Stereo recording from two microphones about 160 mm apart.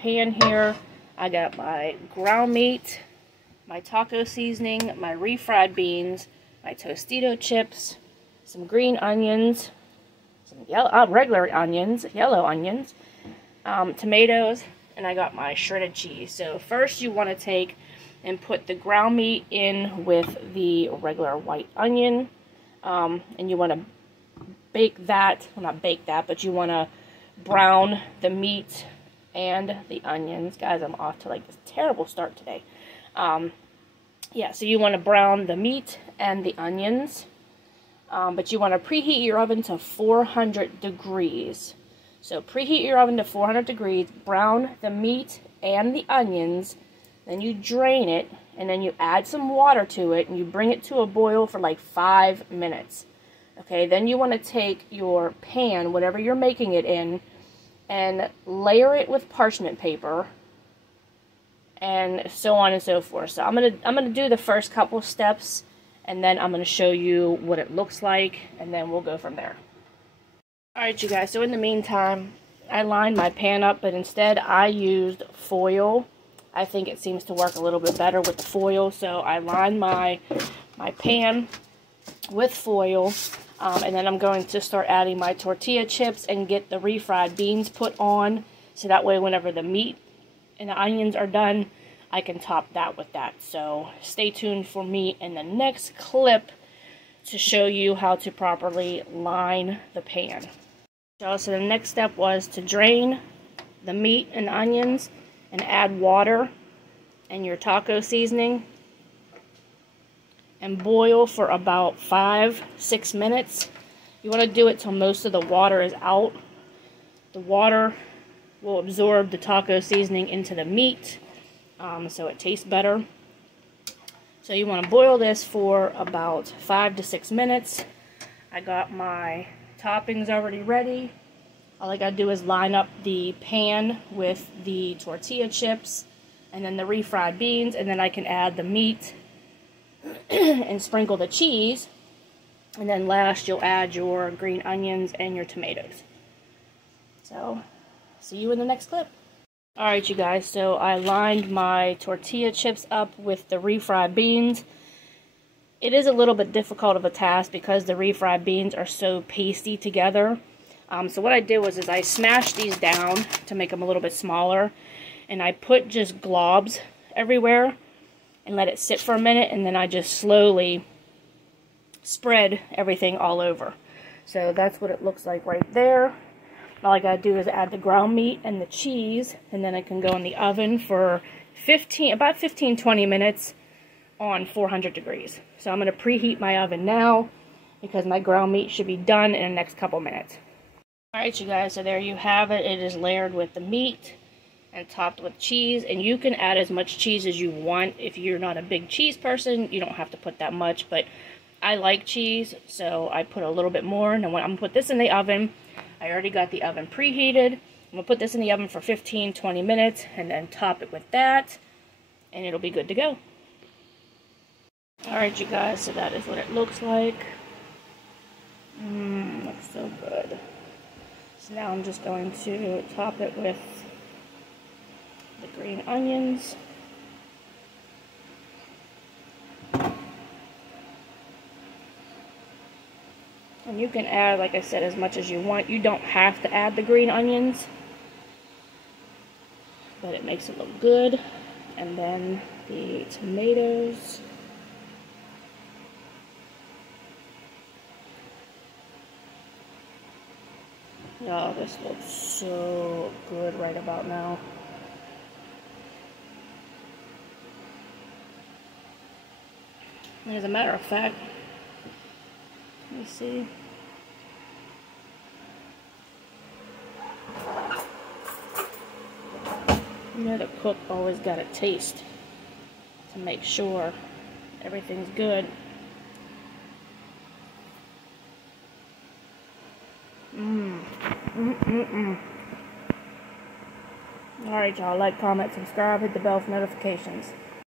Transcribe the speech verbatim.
pan here. I got my ground meat, my taco seasoning, my refried beans, my Tostito chips, some green onions, some yellow, uh, regular onions, yellow onions, um, tomatoes, and I got my shredded cheese. So first you want to take and put the ground meat in with the regular white onion, um, and you want to bake that, well not bake that, but you want to brown the meat and the onions. Guys, I'm off to like this terrible start today. Um, yeah, so you want to brown the meat and the onions, um, but you want to preheat your oven to four hundred degrees. So preheat your oven to four hundred degrees, brown the meat and the onions, then you drain it, and then you add some water to it, and you bring it to a boil for like five minutes. Okay, then you want to take your pan, whatever you're making it in, and layer it with parchment paper, and so on and so forth. So I'm gonna I'm gonna do the first couple steps, and then I'm gonna show you what it looks like, and then we'll go from there. All right, you guys. So in the meantime, I lined my pan up, but instead I used foil. I think it seems to work a little bit better with the foil. So I lined my my pan with foil. Um, and then I'm going to start adding my tortilla chips and get the refried beans put on, so that way whenever the meat and the onions are done, I can top that with that. So stay tuned for me in the next clip to show you how to properly line the pan. So the next step was to drain the meat and onions and add water and your taco seasoning, and boil for about five, six minutes. You want to do it till most of the water is out. The water will absorb the taco seasoning into the meat, um, so it tastes better. So you want to boil this for about five to six minutes. I got my toppings already ready. All I gotta do is line up the pan with the tortilla chips and then the refried beans, and then I can add the meat and sprinkle the cheese, and then last you'll add your green onions and your tomatoes. So, see you in the next clip. Alright you guys, so I lined my tortilla chips up with the refried beans. It is a little bit difficult of a task because the refried beans are so pasty together. Um, so what I did was is I smashed these down to make them a little bit smaller, and I put just globs everywhere and let it sit for a minute, and then I just slowly spread everything all over. So that's what it looks like right there. All I gotta do is add the ground meat and the cheese, and then I can go in the oven for fifteen, about fifteen to twenty minutes on four hundred degrees. So I'm gonna preheat my oven now because my ground meat should be done in the next couple minutes. Alright you guys, so there you have it. It is layered with the meat and topped with cheese, and you can add as much cheese as you want. If you're not a big cheese person, you don't have to put that much, but I like cheese, so I put a little bit more. And when I'm gonna put this in the oven, I already got the oven preheated. I'm gonna put this in the oven for fifteen to twenty minutes and then top it with that, and it'll be good to go. Alright you guys, so that is what it looks like. Mmm, looks so good. So now I'm just going to top it with the green onions. And you can add, like I said, as much as you want. You don't have to add the green onions, but it makes it look good. And then the tomatoes. Oh, this looks so good right about now. And as a matter of fact, let me see. You know, the cook always got to taste to make sure everything's good. Mmm. Mm mm mm. Alright, y'all. Like, comment, subscribe, hit the bell for notifications.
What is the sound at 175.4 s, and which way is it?
A woman's voice, 5° left (ahead or behind).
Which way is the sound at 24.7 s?
5° left (ahead or behind).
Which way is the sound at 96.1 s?
10° left (ahead or behind).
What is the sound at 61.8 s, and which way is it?
Speech, 10° left (ahead or behind).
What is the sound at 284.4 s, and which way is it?
Speech, 25° left (ahead or behind).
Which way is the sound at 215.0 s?
15° left (ahead or behind).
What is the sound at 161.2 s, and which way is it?
Speech, 5° left (ahead or behind).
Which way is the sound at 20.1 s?
Centre (ahead or behind).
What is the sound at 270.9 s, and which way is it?
Speech, 20° left (ahead or behind).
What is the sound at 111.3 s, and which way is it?
A woman's voice, 15° left (ahead or behind).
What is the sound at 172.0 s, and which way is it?
A woman's voice, 15° left (ahead or behind).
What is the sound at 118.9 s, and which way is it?
A woman's voice, 20° left (ahead or behind).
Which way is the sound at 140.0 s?
30° left (ahead or behind).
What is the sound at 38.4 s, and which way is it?
A woman's voice, 20° left (ahead or behind).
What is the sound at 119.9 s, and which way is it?
Speech, 25° left (ahead or behind).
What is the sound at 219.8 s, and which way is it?
Speech, 15° left (ahead or behind).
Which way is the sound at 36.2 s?
5° left (ahead or behind).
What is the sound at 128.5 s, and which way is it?
A woman's voice, centre (ahead or behind).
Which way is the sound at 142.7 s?
15° left (ahead or behind).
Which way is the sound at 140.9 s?
25° left (ahead or behind).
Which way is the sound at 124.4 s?
20° left (ahead or behind).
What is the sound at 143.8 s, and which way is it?
Speech, 10° left (ahead or behind).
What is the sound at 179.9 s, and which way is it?
A woman's voice, 5° left (ahead or behind).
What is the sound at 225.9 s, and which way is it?
Speech, 20° left (ahead or behind).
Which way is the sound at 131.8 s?
15° left (ahead or behind).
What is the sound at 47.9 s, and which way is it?
A woman's voice, 15° left (ahead or behind).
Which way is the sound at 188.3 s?
5° right (ahead or behind).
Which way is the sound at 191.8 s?
Centre (ahead or behind).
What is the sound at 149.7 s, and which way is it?
Speech, 5° left (ahead or behind).